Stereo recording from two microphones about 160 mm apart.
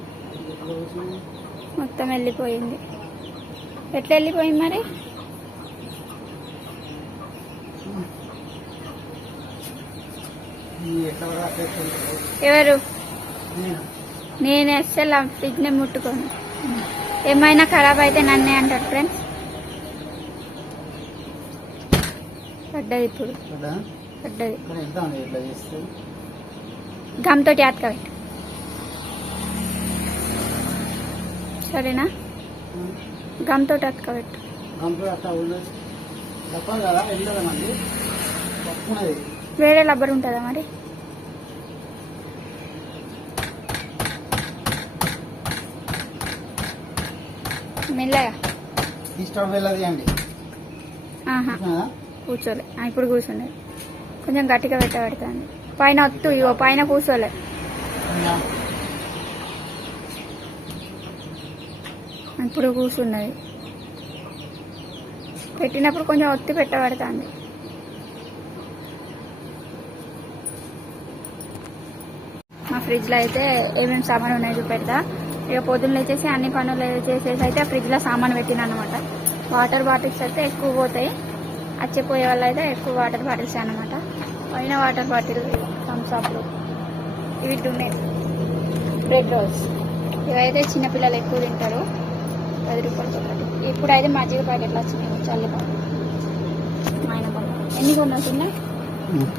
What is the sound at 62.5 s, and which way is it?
A woman's voice, 15° right (ahead or behind).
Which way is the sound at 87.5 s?
15° right (ahead or behind).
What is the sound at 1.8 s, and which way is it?
A woman's voice, 10° right (ahead or behind).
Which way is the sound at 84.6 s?
15° right (ahead or behind).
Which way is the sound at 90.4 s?
25° right (ahead or behind).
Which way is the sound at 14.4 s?
5° right (ahead or behind).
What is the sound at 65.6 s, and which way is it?
A woman's voice, 15° right (ahead or behind).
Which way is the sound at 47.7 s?
Centre (ahead or behind).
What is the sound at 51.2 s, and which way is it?
A woman's voice, 10° right (ahead or behind).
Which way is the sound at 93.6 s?
15° right (ahead or behind).